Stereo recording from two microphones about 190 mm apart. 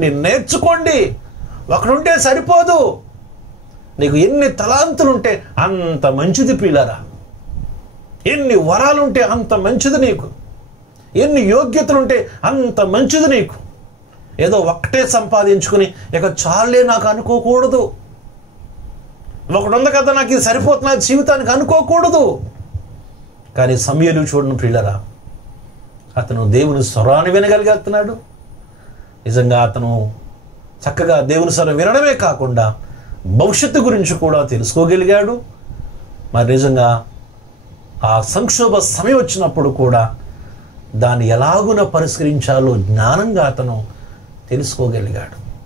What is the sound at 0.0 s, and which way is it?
A man's voice, 35° right (ahead or behind).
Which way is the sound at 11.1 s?
35° right (ahead or behind).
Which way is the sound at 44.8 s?
40° right (ahead or behind).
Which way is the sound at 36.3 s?
35° right (ahead or behind).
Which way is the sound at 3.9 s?
35° right (ahead or behind).